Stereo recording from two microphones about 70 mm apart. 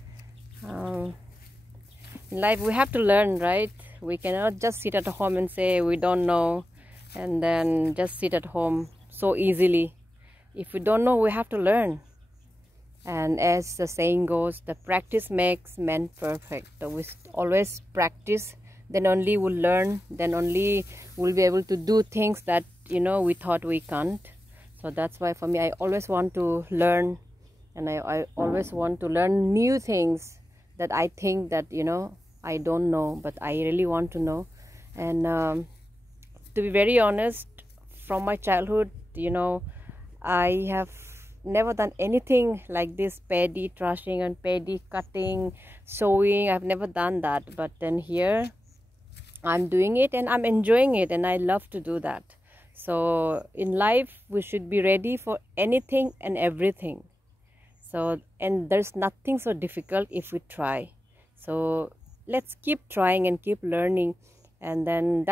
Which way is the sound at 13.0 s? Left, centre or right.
Right.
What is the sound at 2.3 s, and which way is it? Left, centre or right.
Speech, right.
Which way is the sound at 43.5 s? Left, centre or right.
Right.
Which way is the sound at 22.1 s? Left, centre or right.
Right.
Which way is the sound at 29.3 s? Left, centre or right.
Right.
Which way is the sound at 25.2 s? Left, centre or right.
Right.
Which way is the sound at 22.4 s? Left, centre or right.
Right.